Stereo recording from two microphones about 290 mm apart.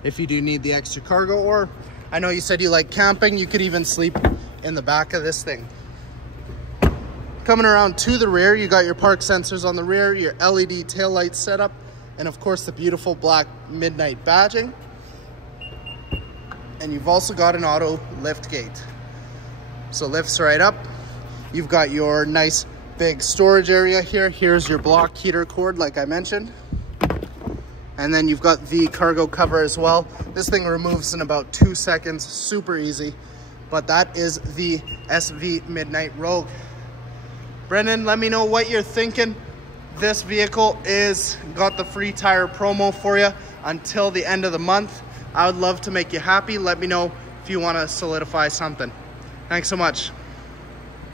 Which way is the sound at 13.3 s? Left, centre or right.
Centre.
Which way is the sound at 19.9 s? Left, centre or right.
Centre.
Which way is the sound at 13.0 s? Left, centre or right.
Right.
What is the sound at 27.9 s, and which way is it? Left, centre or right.
Speech, centre.